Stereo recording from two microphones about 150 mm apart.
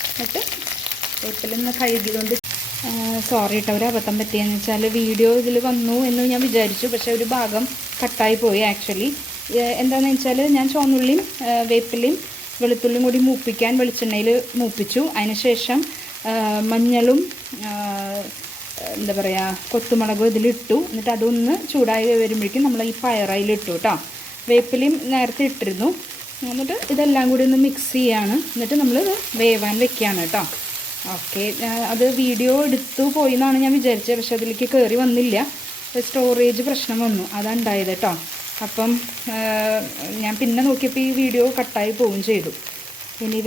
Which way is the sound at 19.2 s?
10° left (ahead or behind).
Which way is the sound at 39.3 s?
Centre (ahead or behind).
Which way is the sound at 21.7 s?
5° left (ahead or behind).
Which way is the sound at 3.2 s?
Centre (ahead or behind).